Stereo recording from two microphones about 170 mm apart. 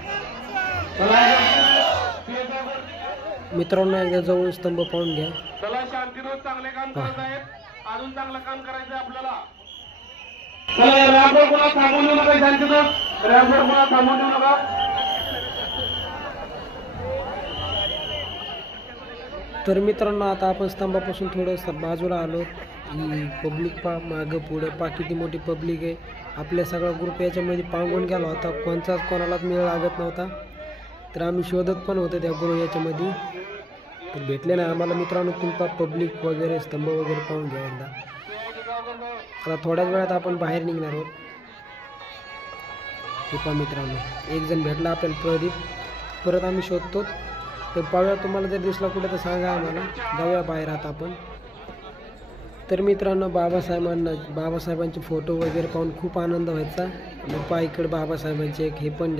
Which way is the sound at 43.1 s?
45° left (ahead or behind).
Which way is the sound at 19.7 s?
Centre (ahead or behind).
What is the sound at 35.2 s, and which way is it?
Speech, 30° right (ahead or behind).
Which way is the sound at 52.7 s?
Centre (ahead or behind).